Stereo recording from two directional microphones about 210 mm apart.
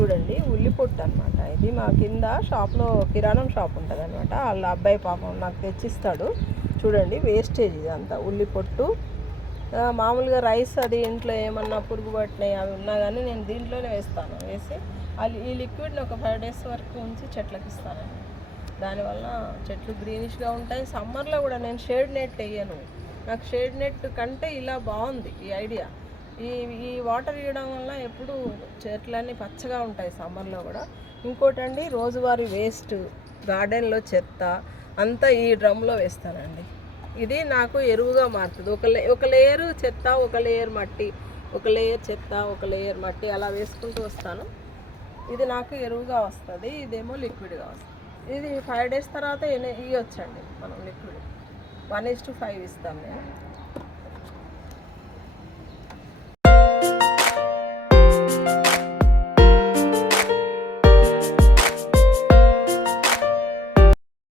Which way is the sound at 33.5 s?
45° left (ahead or behind).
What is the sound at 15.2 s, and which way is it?
Speech, centre (ahead or behind).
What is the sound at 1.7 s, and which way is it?
Speech, 10° left (ahead or behind).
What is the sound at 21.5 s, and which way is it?
Speech, centre (ahead or behind).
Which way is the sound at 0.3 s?
10° left (ahead or behind).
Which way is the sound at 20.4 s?
Centre (ahead or behind).